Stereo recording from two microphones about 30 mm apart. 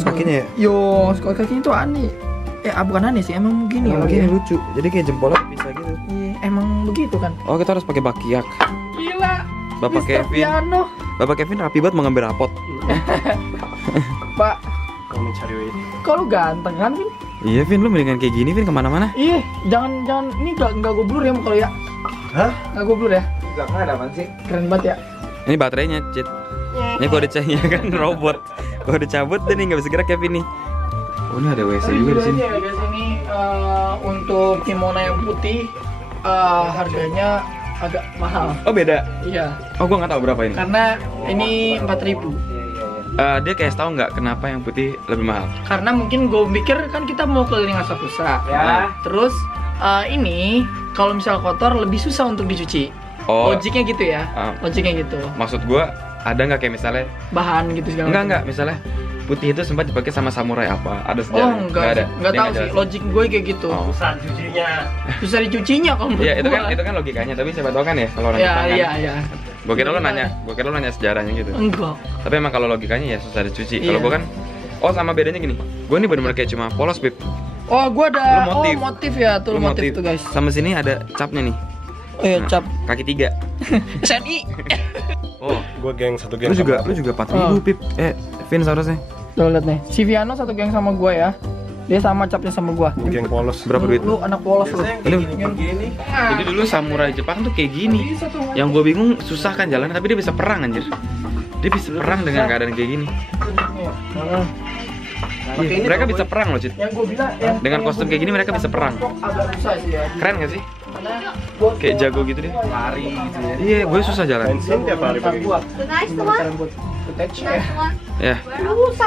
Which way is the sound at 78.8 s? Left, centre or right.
Centre.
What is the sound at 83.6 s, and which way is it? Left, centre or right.
Speech, centre.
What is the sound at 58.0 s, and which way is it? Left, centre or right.
Speech, centre.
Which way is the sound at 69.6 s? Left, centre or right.
Centre.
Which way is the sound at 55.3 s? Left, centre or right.
Centre.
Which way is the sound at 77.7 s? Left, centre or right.
Right.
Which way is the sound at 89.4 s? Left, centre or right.
Left.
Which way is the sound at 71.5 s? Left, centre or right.
Centre.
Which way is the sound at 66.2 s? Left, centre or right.
Centre.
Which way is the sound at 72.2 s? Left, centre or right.
Centre.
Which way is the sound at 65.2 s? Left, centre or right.
Centre.